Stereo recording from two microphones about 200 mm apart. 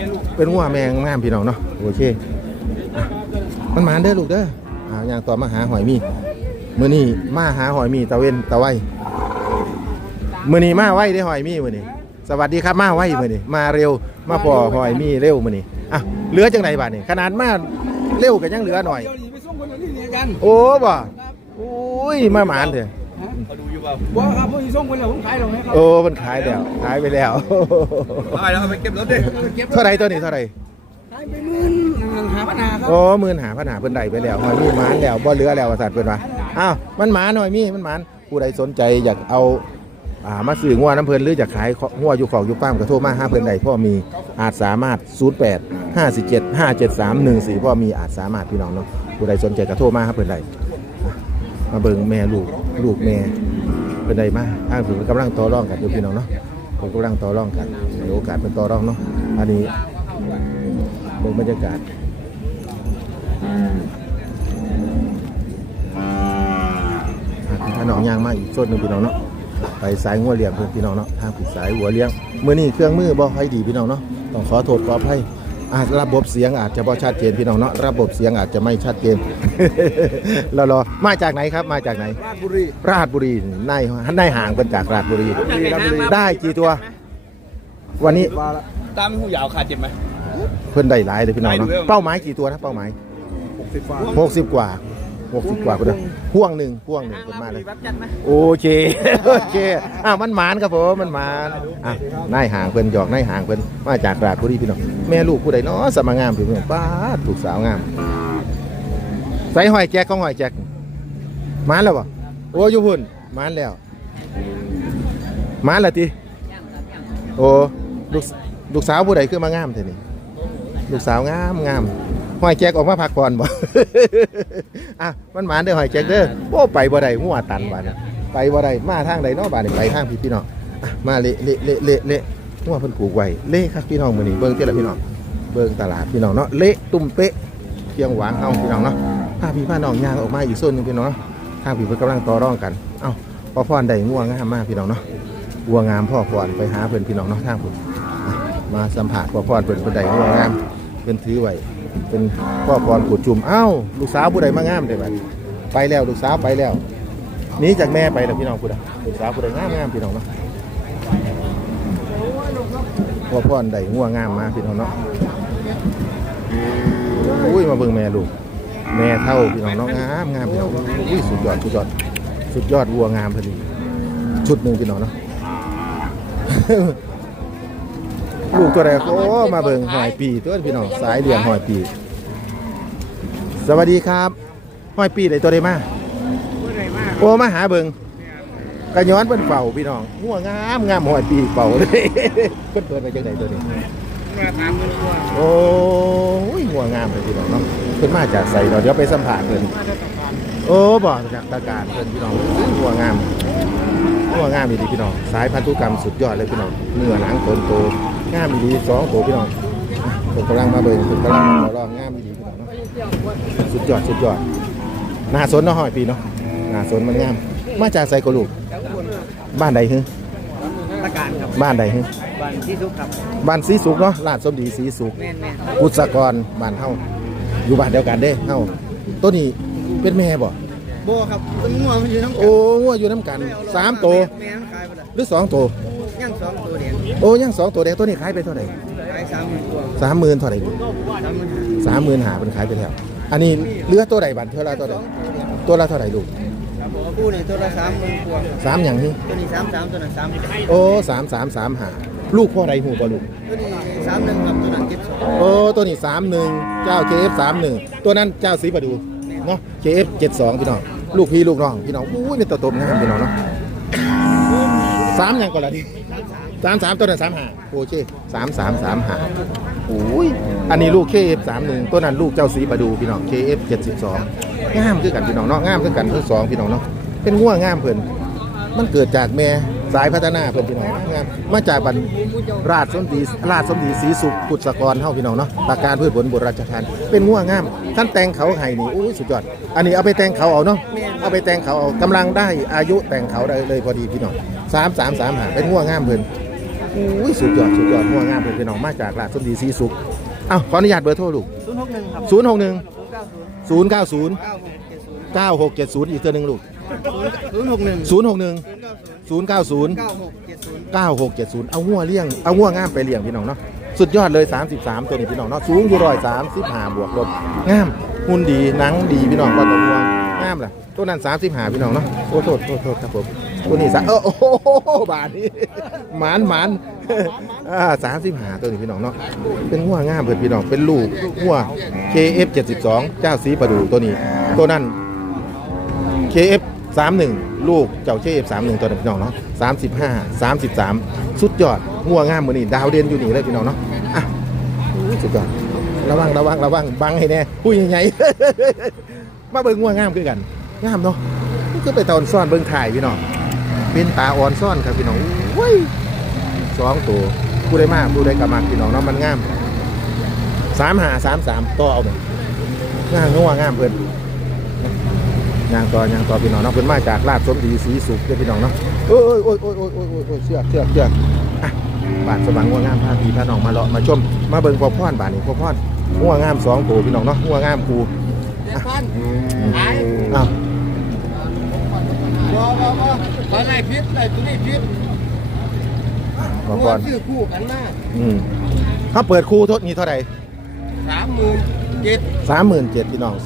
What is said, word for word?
เป็นหัวแมงงามพี่น้องเนาะโอเคมันมาเด้อลูกเด้ออ่าอย่างต่อมาหาหอยมีมื้อนี้มาหาหอยมีตะเวนตะไวมื้อนี้มาไว้ได้หอยมีมื้อนี้สวัสดีครับมาไว้มื้อนี้มาเร็วมาพอหอยมีเร็วมื้อนี้อ่ะเหลือจังไดบาดนี้ขนาดมาเร็วก็ยังเหลือหน่อยโอ้บ่โอ้ยมาหมานเถอะเขาดูอยู่เปล่าว่าครับพวกที่ส่งคนแล้วผมขายแล้วไหมครับโอ้มันขายแล้วขายไปแล้วขายแล้วเอาไปเก็บรถดิเท่าไรตัวนี้เท่าไรขายไปหมื่นหาพันหาครับโอ้หมื่นหาพันหาเพิ่นได้ไปแล้วหอยมีหมานแล้วบ่เหลือแล้วสัตว์เพิ่นว่าอ้าวมันหมานหอยมีมันหมานผู้ใดสนใจอยากเอาอ่ามาซื้องัวน้ำเพิ่นหรืออยากขายงัวอยู่ของอยู่ป้ามก็โทรมาหาเพิ่นได้พ่อมีอาจสามารถศูนย์แปด ห้าสี่เจ็ด ห้าเจ็ดสาม หนึ่งสี่พ่อมีอาจสามารถพี่น้องเนาะผู้ใดสนใจก็โทรมาหาเพิ่นได้มาเบิ่งแม่ลูกลูกแม่เป็นใดมาอ้างถึงกำลังต่อรองกันอยู่พี่น้องเนาะผมกำลังต่อรองกันในโอกาสเป็นต่อรองเนาะอันนี้เบิ่งบรรยากาศถ้าน้องย่างมาอีกโซนหนึ่งพี่น้องเนาะไปสายหัวเลี้ยงเพื่อนพี่น้องเนาะทางผิดสายหัวเลี้ยงมื้อนี้เครื่องมือบ่ค่อยดีพี่น้องเนาะต้องขอโทษขออภัยอาจระบบเสียงอาจจะบ่ชัดเจนพี่น้องเนาะระบบเสียงอาจจะไม่ชัดเจนเรารอมาจากไหนครับมาจากไหนราชบุรีราชบุรีนายนายห่างกันจากราชบุรีได้กี่ตัววันนี้ตามหูยาวขาดเจ็บไหมเพิ่นได้หลายเลยพี่น้องเนาะเป้าหมายกี่ตัวนะเป้าหมายหกสิบกว่าหกสิบกว่าหกสิบกว่าคนเดียวพ่วงหนึ่งพ่วงหนึ่งคนมาเลยโอเคโอเคอ้าวมันหมานครับผมมันหมานอ่ะนายห่างเพิ่นหยอกนายห่างเพิ่นมาจากราชบุรีพี่น้องแม่ลูกผู้ใดเนาะสมางามพี่น้องป้าถูกสาวงามใส่หอยแจ็คก็หอยแจ็คหมานแล้วบ่โอ้ยหุ่นหมานแล้วหมานแล้วทีโอ้ลูกลูกสาวผู้ใดขึ้นมางามเท่านี้ลูกสาวงามงามหอยแจ็คออกมาพักผ่อนบ่อ่ะมันหมานเด้อหอยแจ็คเด้อโอ้ไปบ่ได้งัวตันบาดนี้ไปบ่ได้มาทางใดเนาะบาดนี้ไปทางพี่พี่น้องอ่ะมาเละเละเละเละเละงัวเพิ่นผูกไว้เละครับพี่น้องมื้อนี้เบิ่งเท่าละพี่น้องเบิ่งตลาดพี่น้องเนาะเละตุ่มเป๊ะเคียงหวางเฮาพี่น้องเนาะพาพี่พาน้องย่างออกมาอีกโซนนึงพี่น้องทางพี่เพิ่นกำลังต่อรองกันเอ้าพ่อพรได้งัวงามมากพี่น้องเนาะงัวงามพ่อพรไปหาเพิ่นพี่น้องเนาะทางเพิ่นมาสัมผัสพ่อพรเพิ่นเพิ่นได้งัวงามเพิ่นถือไว้เป็นพ่อพรขุดจุ่มเอ้าลูกสาวผู้ใดมางามได้บัดไปแล้วลูกสาวไปแล้วนี้จากแม่ไปแล้วพี่น้องผู้ใดลูกสาวผู้ใดงามงามพี่น้องเนาะพ่อพรได้งัวงามมาพี่น้องเนาะอุ้ยมาเบิ่งแม่ลูกแม่เท่าพี่น้องเนาะงามงามพี่น้องอุ้ยสุดยอดสุดยอดสุดยอดวัวงามพอดีชุดหนึ่งพี่น้องเนาะลูกตัวแรกโอ้มาเบิ่งหอยปีตัวพี่น้องสายเลี้ยงหอยปีสวัสดีครับหอยปีได้ตัวใดมาโอ้มาหาเบิ่งกระย้อนเป็นเป่าพี่น้องหัวงามงามหอยปีเป่าเลยเพิ่นเปิดไปจังไดตัวนี้โอ้ยหัวงามเลยพี่น้องเนาะเพิ่นมาจากใส่เราเดี๋ยวไปสัมผัสเพิ่นโอ้บ่จากตะการเพิ่นพี่น้องหัวงามหัวงามดีพี่น้องสายพันธุกรรมสุดยอดเลยพี่น้องเนื้อหนังโตโตงามดีสองโตพี่น้องผมกำลังมาเบิ่งผมกำลังมาลองงามดี สุดยอดสุดยอดหน้าสนเนาะหอยปีเนาะหน้าสนมันงามมาจากไซโกลูกบ้านใดฮึตะการครับบ้านใดฮึบ้านสีสุกครับบ้านสีสุกเนาะลาดสมดีสีสุกกุศกรบ้านเฮาอยู่บ้านเดียวกันเด้เฮาตัวนี้เป็นแม่บ่บ่ครับตัวงัวมันอยู่น้ำกันโอ้งัวอยู่น้ำกันสามตัวหรือสองตัวย่างสองตัวเดียวโอ้ย่างสองตัวเดียวตัวนี้ขายไปเท่าไหร่ขายสามหมื่นสามหมื่นเท่าไหร่สามหมื่นหาเป็นขายไปแล้วอันนี้เลือตัวใดบัตรเท่าไรตัวใดตัวละเท่าไหร่ลูกคู่นี่ตัวละสามหมื่นกว่าสามอย่างนี้ตัวนี้สามสามตัวนั้นสามโอ้สามสามสามหาลูกพ่อใดหูบ่ลูกตัวนี้สามหนึ่งครับตัวนั้นเจ็ดสองโอ้ตัวนี้สามหนึ่งเจ้าเคเอฟสามหนึ่งตัวนั้นเจ้าสีประดูเนาะเคเอฟเจ็ดสองพี่น้องลูกพี่ลูกน้องพี่น้องอุ้ยเป็นตัวตบนะครับพี่น้องเนาะสามอย่างก่อนละทีสามสามตัวนั้นสามหาโอเคสามสามสามหาอุ้ยอันนี้ลูกเคเอฟสามหนึ่งตัวนั้นลูกเจ้าสีประดูพี่น้องเคเอฟเจ็ดสิบสองงามคือกันพี่น้องเนาะงามคือกันทั้งสองพี่น้องเนาะเป็นง่วงงามเพิ่นมันเกิดจากแม่สายพัฒนาเพิ่นพี่น้องงามมาจากบันราชสมดีราชสมดีศรีสุขกุศกรเฮาพี่น้องเนาะตาการพืชผลบุตรราชทานเป็นง่วงงามท่านแต่งเขาไห้นี่อู้สุดยอดอันนี้เอาไปแต่งเขาเอาเนาะเอาไปแต่งเขาเอากำลังได้อายุแต่งเขาได้เลยพอดีพี่น้องสามสามสามหาเป็นง่วงงามเพิ่นอู้สุดยอดสุดยอดง่วงงามเพิ่นพี่น้องมาจากราชสมดีศรีสุขเอ้าขออนุญาตเบอร์โทรลูกศูนย์หกหนึ่งครับศูนย์หกหนึ่งศูนย์เก้าศูนย์เก้าหกเจ็ดศูนย์อีกตัวหนึ่งลูกศูนย์หกหนึ่งศูนย์หกหนึ่งศูนย์เก้าศูนย์เก้าหกเจ็ดศูนย์เอางัวเลี้ยงเอางัวงามไปเลี้ยงพี่น้องเนาะสุดยอดเลยสามสิบสามตัวนี้พี่น้องเนาะสูงอยู่ร้อยสามสิบห้าบวกลบงามหุ่นดีหนังดีพี่น้องก็ตัวงัวงามล่ะตัวนั้นสามสิบห้าพี่น้องเนาะโอ้โทษโทษโทษครับผมตัวนี้สามโอ้โหบาทนี้หมานหมานอ่าสามสิบห้าตัวนี้พี่น้องเนาะเป็นงัวงามเพื่อนพี่น้องเป็นลูกงัว เค เอฟ เจ็ดสิบสองเจ้าสีประดูตัวนี้ตัวนั้น เค เอฟ สามหนึ่งลูกเจ้า เค เอฟ สามหนึ่งตัวนี้พี่น้องเนาะสามสิบห้า สามสิบสามสุดยอดงัวงามมื้อนี้ดาวเด่นอยู่นี่เลยพี่น้องเนาะอ่ะสุดยอดระวังระวังระวังบังให้แน่ผู้ใหญ่ๆมาเบิ่งงัวงามคือกันงามเนาะก็ไปตอนซ่อนเบิ่งถ่ายพี่น้องเป็นตาอ่อนซ่อนครับพี่น้องโอ้ยสองตัวผู้ได้มากผู้ได้กำมักพี่น้องเนาะมันงามสามหาสามสามต่อเอาหนึ่งงามงัวงามเพื่อนยางต่อยางต่อพี่น้องเนาะเพื่อนมาจากราชสมดีศรีสุขพี่น้องเนาะโอ้ยโอ้ยโอ้ยโอ้ยโอ้ยโอ้ยเชือกเชือกเชือกอ่ะบาทสว่างงัวงามพาพี่พาน้องมาเลาะมาชมมาเบิ่งพ่อพ่อนบาทนี้พ่อพ่อนงัวงามสองตัวพี่น้องเนาะงัวงามกูอ่ะอ้าวบ่บ่บ่ตอนไหนพิษไหนตัวนี้พิษพ่อพ่อนชื่อคู่กันมากอืมถ้าเปิดคู่ทดนี้เท่าไหร่สามหมื่นเจ็ดสามหมื่นเจ็ดพี่น้อง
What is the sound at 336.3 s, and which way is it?
A man's voice, centre (ahead or behind).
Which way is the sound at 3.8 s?
35° right (ahead or behind).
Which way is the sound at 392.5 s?
15° right (ahead or behind).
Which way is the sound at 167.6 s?
Centre (ahead or behind).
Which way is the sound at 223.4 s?
10° right (ahead or behind).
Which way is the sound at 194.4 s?
60° right (ahead or behind).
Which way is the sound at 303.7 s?
25° right (ahead or behind).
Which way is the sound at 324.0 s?
20° right (ahead or behind).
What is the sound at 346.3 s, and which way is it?
Speech, 25° right (ahead or behind).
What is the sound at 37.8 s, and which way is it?
A man's voice, 15° right (ahead or behind).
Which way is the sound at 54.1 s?
5° right (ahead or behind).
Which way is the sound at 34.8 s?
20° right (ahead or behind).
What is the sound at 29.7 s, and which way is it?
Speech, 15° right (ahead or behind).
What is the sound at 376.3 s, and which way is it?
Speech, 15° right (ahead or behind).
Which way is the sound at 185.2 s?
10° left (ahead or behind).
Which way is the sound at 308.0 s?
35° right (ahead or behind).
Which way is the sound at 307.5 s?
55° right (ahead or behind).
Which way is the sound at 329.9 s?
5° right (ahead or behind).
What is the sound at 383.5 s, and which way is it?
Speech, 60° left (ahead or behind).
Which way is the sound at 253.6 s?
55° right (ahead or behind).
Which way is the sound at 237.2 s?
20° right (ahead or behind).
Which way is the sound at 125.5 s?
Centre (ahead or behind).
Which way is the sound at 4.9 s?
25° right (ahead or behind).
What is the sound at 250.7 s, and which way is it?
A man's voice, 25° right (ahead or behind).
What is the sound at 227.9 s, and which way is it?
A man's voice, 30° right (ahead or behind).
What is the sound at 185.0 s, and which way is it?
Speech, 5° left (ahead or behind).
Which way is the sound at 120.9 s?
5° right (ahead or behind).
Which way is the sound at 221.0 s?
5° right (ahead or behind).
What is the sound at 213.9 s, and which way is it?
Speech, 10° right (ahead or behind).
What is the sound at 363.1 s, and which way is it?
Speech, 15° right (ahead or behind).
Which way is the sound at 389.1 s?
15° right (ahead or behind).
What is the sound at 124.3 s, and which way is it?
Speech, 15° right (ahead or behind).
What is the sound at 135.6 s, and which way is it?
Speech, 20° right (ahead or behind).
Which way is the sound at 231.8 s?
60° right (ahead or behind).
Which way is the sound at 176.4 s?
20° right (ahead or behind).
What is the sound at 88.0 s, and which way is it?
A man's voice, 10° right (ahead or behind).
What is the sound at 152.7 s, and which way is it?
Speech, 15° right (ahead or behind).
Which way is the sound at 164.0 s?
10° right (ahead or behind).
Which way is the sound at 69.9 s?
15° right (ahead or behind).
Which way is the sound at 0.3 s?
5° left (ahead or behind).